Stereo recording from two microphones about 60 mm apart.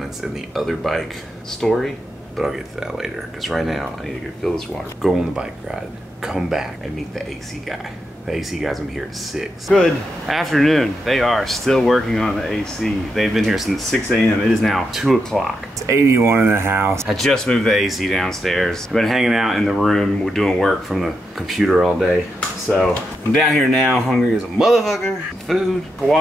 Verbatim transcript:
It's in the other bike story, but I'll get to that later, because right now I need to go fill this water, go on the bike ride, come back and meet the A C guy. The A C guy's gonna be here at six. Good afternoon. They are still working on the A C. They've been here since six A M It is now two o'clock. It's eighty-one in the house. I just moved the A C downstairs. I've been hanging out in the room. We're doing work from the computer all day. So I'm down here now, hungry as a motherfucker. Food, water.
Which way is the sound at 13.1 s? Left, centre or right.
Centre.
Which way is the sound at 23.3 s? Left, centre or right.
Centre.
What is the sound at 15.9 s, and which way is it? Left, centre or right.
Speech, right.